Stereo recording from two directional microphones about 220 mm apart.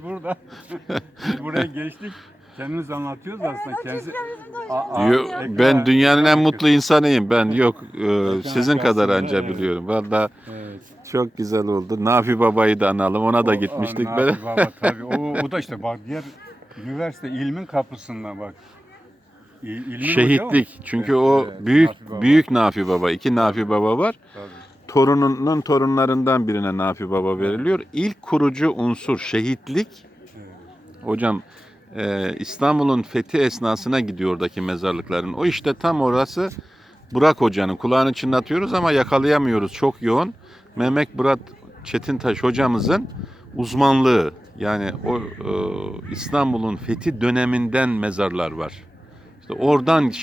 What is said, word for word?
Burada. Biz buraya geçtik. Kendimiz anlatıyoruz evet, aslında. Kendisi... Aa, yok, ben dünyanın en mutlu insanıyım. Ben yok e, sizin kadar anca evet. biliyorum. Vallahi evet. çok güzel oldu. Nafi Baba'yı da analım. Ona da o, gitmiştik. O, Nafi Baba tabii. O, o da işte bak diğer üniversite ilmin kapısında bak. İlmin şehitlik. Çünkü evet, o evet, büyük Nafi Baba. büyük Nafi Baba. İki Nafi Baba var. Tabii. Torununun torunlarından birine Nafi Baba veriliyor. İlk kurucu unsur şehitlik. Evet. Hocam Ee, İstanbul'un fethi esnasına gidiyor oradaki mezarlıkların. O işte tam orası Burak Hoca'nın. Kulağını çınlatıyoruz ama yakalayamıyoruz. Çok yoğun. Mehmet Burak Çetintaş hocamızın uzmanlığı. Yani o e, İstanbul'un fethi döneminden mezarlar var. İşte oradan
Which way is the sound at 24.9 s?
15° left (ahead or behind).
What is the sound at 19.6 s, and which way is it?
Speech, 5° right (ahead or behind).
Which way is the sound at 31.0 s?
5° right (ahead or behind).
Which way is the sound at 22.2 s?
Centre (ahead or behind).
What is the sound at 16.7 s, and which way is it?
Speech, centre (ahead or behind).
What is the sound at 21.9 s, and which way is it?
Speech, 20° right (ahead or behind).